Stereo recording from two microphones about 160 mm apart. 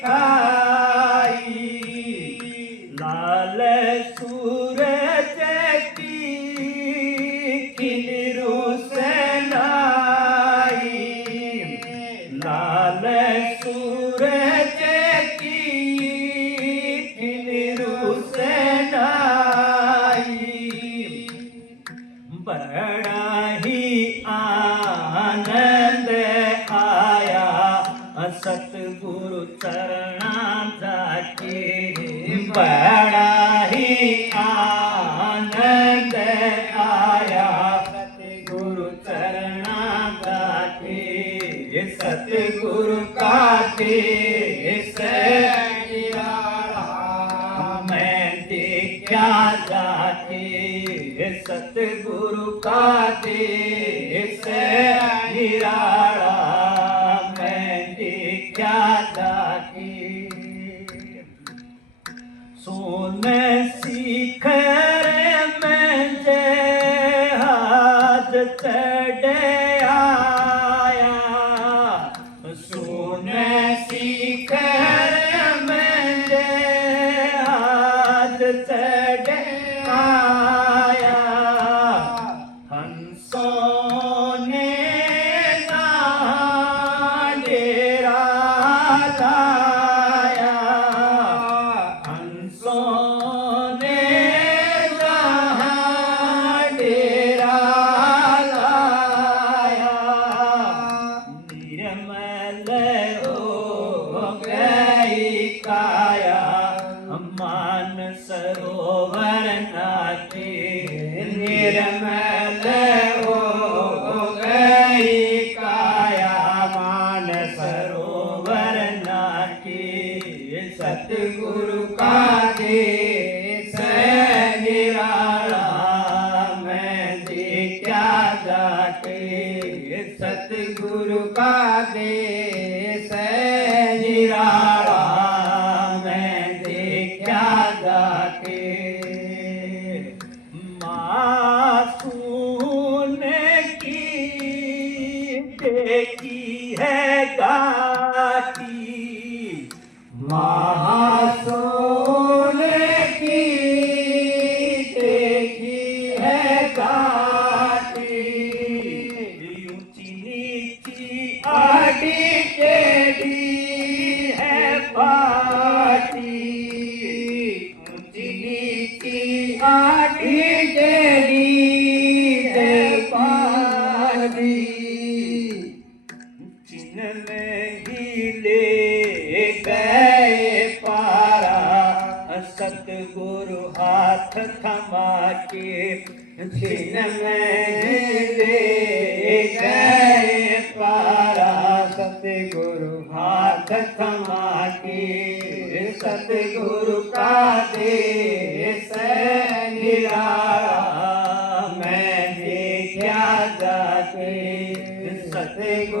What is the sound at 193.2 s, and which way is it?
Mantra, 55° right (ahead or behind).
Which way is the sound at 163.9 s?
60° right (ahead or behind).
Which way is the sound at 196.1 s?
55° right (ahead or behind).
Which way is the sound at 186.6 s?
65° right (ahead or behind).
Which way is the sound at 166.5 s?
70° right (ahead or behind).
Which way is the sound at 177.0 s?
65° right (ahead or behind).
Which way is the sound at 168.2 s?
65° right (ahead or behind).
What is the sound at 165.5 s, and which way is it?
Mantra, 60° right (ahead or behind).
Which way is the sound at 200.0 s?
40° right (ahead or behind).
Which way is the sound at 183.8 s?
70° right (ahead or behind).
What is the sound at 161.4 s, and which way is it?
Chant, 50° right (ahead or behind).